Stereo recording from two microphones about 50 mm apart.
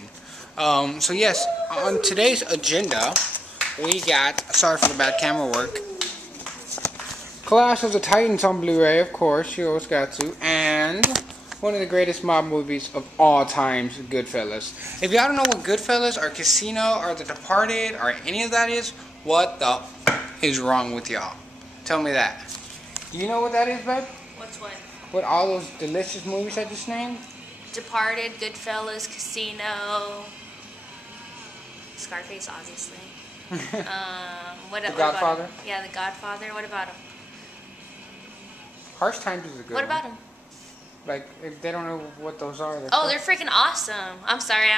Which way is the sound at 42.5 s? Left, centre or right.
Left.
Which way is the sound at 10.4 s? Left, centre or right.
Centre.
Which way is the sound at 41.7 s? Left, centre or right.
Centre.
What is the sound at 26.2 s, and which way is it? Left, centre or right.
Speech, left.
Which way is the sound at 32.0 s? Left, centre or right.
Centre.